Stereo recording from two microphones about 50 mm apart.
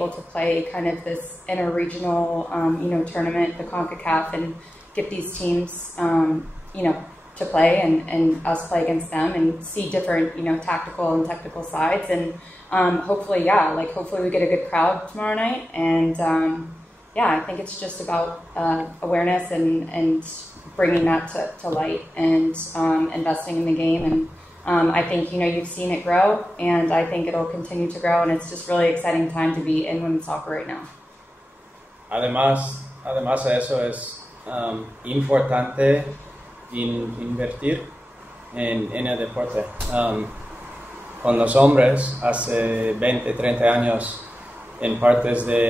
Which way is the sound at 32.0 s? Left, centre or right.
Right.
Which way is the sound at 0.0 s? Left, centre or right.
Left.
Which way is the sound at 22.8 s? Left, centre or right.
Left.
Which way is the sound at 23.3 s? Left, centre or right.
Left.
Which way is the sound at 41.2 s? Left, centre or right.
Right.